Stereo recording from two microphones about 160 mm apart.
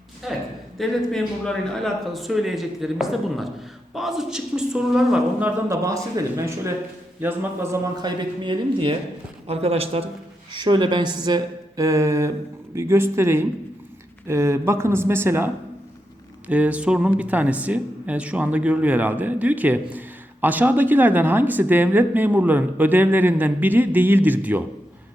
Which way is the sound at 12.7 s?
15° right (ahead or behind).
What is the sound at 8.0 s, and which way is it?
Speech, 30° right (ahead or behind).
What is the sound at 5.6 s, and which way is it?
Speech, 20° right (ahead or behind).